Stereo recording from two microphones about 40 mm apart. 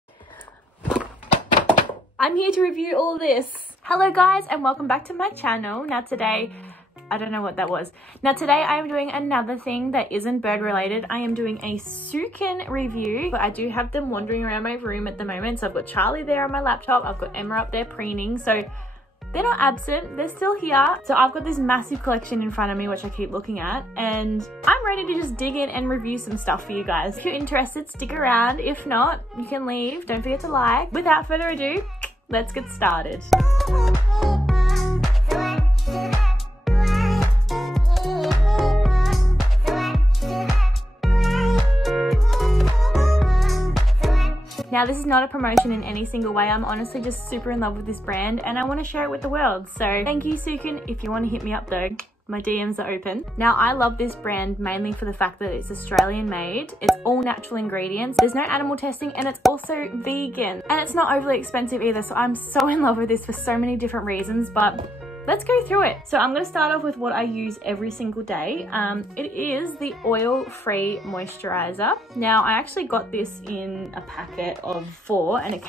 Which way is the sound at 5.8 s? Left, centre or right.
Left.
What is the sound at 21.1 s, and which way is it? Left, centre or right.
A woman's voice, centre.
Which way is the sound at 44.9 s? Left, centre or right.
Left.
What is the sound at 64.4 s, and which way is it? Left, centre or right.
Speech, left.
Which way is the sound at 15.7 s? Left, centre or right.
Left.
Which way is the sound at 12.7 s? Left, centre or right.
Left.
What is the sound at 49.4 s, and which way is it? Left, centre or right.
A woman's voice, left.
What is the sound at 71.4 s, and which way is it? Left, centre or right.
A woman's voice, left.